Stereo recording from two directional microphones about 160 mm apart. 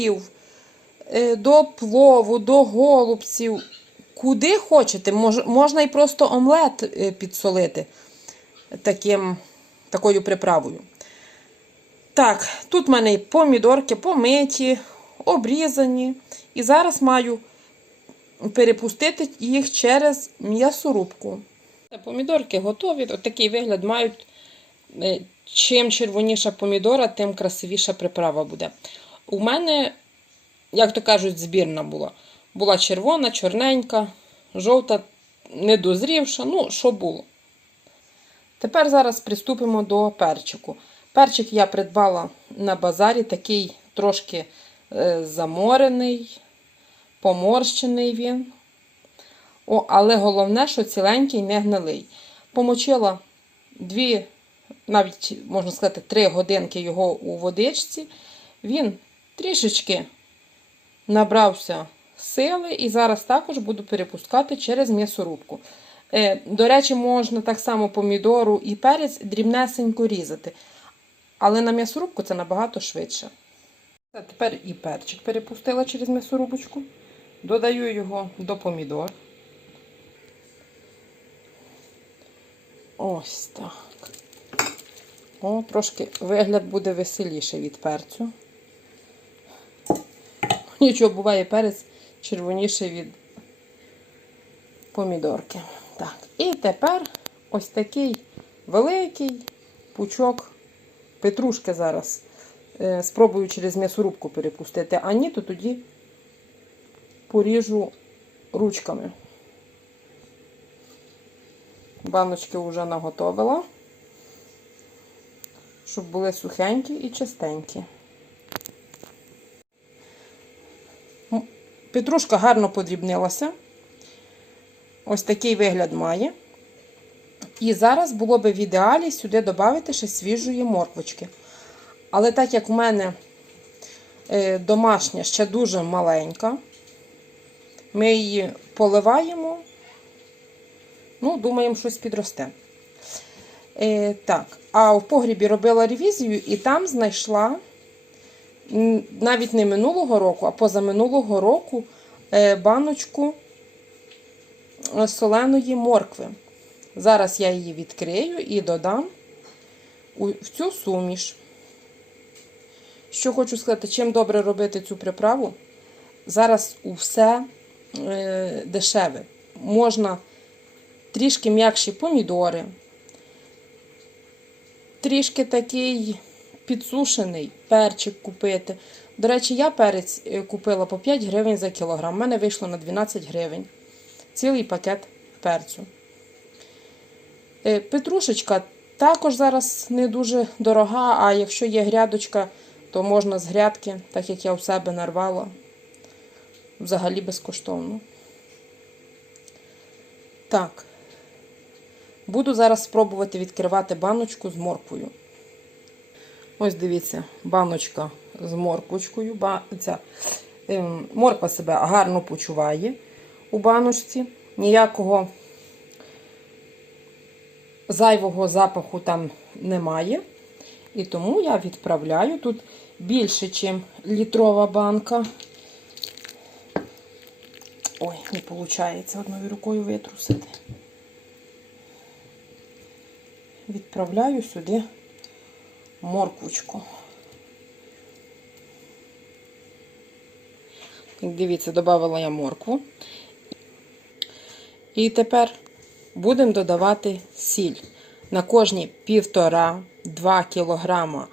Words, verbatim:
до плову, до голубців. Куди хочете. Мож, можна і просто омлет підсолити таким, такою приправою. Так, тут в мене помідорки помиті, обрізані. І зараз маю перепустити їх через м'ясорубку. Помідорки готові. От такий вигляд мають. Чим червоніша помідора, тим красивіша приправа буде. У мене, як то кажуть, збірна була. Була червона, чорненька, жовта, недозрівша, ну, що було. Тепер зараз приступимо до перчику. Перчик я придбала на базарі, такий трошки е, заморений, поморщений він. О, але головне, що ціленький, не гнилий. Помочила дві, навіть, можна сказати, три годинки його у водичці. Він трішечки набрався сили і зараз також буду перепускати через м'ясорубку. Е, до речі, можна так само помідору і перець дрібнесенько різати. Але на м'ясорубку це набагато швидше. А тепер і перчик перепустила через м'ясорубочку. Додаю його до помідор. Ось так. О, трошки вигляд буде веселіше від перцю. Нічого, буває перець червоніший від помідорки. Так. І тепер ось такий великий пучок петрушки зараз е, спробую через м'ясорубку перепустити, а ні, то тоді поріжу ручками. Баночки вже наготовила, щоб були сухенькі і чистенькі. Петрушка гарно подрібнилася. Ось такий вигляд має. І зараз було б в ідеалі сюди додати ще свіжої морквочки. Але так як в мене домашня ще дуже маленька, ми її поливаємо, ну, думаємо, щось підросте. Е, так, а в погрібі робила ревізію і там знайшла навіть не минулого року, а позаминулого року е, баночку соленої моркви. Зараз я її відкрию і додам в цю суміш. Що хочу сказати, чим добре робити цю приправу, зараз усе е, дешеве. Можна трішки м'якші помідори, трішки такий підсушений перчик купити. До речі, я перець купила по п'ять гривень за кілограм. У мене вийшло на дванадцять гривень. Цілий пакет перцю. Петрушечка також зараз не дуже дорога, а якщо є грядочка, то можна з грядки, так як я у себе нарвала, взагалі безкоштовно. Так, буду зараз спробувати відкривати баночку з морквою. Ось дивіться, баночка з морквочкою. Ця е, морква себе гарно почуває у баночці. Ніякого зайвого запаху там немає. І тому я відправляю. Тут більше, ніж літрова банка. Ой, не виходить одною рукою витрусити. Відправляю сюди морквочку. Дивіться, додавала я моркву. І тепер будемо додавати сіль. На кожні півтора-два кілограма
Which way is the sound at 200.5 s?
Centre (ahead or behind).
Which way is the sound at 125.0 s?
Centre (ahead or behind).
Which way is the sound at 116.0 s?
10° left (ahead or behind).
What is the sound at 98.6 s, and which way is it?
Speech, 10° left (ahead or behind).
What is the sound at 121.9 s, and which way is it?
A woman's voice, centre (ahead or behind).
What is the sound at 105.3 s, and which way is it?
Speech, 30° left (ahead or behind).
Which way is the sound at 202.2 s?
Centre (ahead or behind).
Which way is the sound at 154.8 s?
Centre (ahead or behind).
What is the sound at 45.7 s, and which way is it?
A woman's voice, 5° right (ahead or behind).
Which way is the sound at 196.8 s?
Centre (ahead or behind).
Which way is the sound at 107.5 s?
15° left (ahead or behind).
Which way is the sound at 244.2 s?
5° right (ahead or behind).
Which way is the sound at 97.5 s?
25° left (ahead or behind).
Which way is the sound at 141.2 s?
10° right (ahead or behind).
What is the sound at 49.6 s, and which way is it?
A woman's voice, 5° right (ahead or behind).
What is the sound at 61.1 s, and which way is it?
Speech, 5° right (ahead or behind).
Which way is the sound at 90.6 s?
Centre (ahead or behind).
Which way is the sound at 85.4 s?
Centre (ahead or behind).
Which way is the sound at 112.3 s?
10° left (ahead or behind).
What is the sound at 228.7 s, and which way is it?
Speech, 5° right (ahead or behind).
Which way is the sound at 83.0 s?
5° right (ahead or behind).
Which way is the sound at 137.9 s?
Centre (ahead or behind).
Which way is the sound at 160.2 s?
Centre (ahead or behind).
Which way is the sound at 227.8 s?
15° right (ahead or behind).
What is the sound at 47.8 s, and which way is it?
A woman's voice, 5° right (ahead or behind).